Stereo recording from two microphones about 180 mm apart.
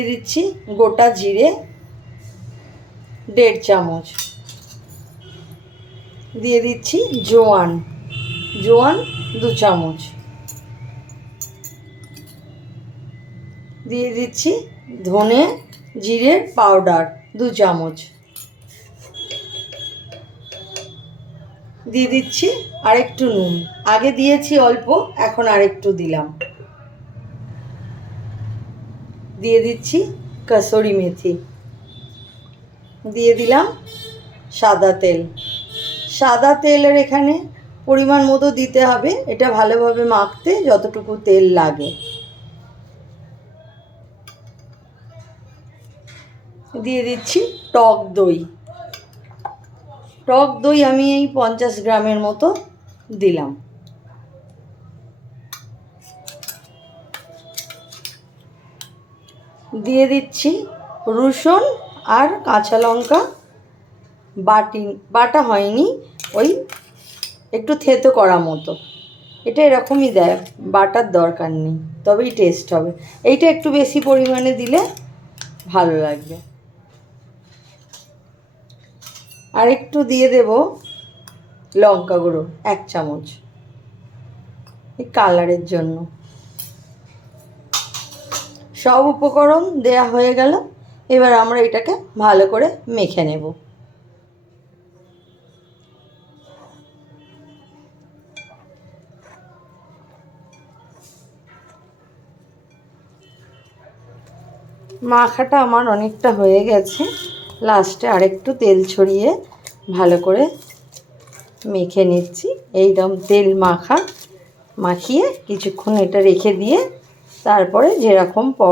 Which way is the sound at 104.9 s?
5° left (ahead or behind).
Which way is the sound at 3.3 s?
30° right (ahead or behind).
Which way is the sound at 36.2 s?
20° right (ahead or behind).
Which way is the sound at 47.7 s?
5° left (ahead or behind).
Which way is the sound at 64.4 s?
10° right (ahead or behind).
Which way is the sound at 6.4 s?
25° right (ahead or behind).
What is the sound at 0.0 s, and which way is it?
A woman's voice, 30° right (ahead or behind).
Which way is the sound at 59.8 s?
10° right (ahead or behind).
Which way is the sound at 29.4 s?
10° right (ahead or behind).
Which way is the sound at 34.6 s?
25° right (ahead or behind).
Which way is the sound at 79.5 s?
30° right (ahead or behind).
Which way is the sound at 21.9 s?
40° right (ahead or behind).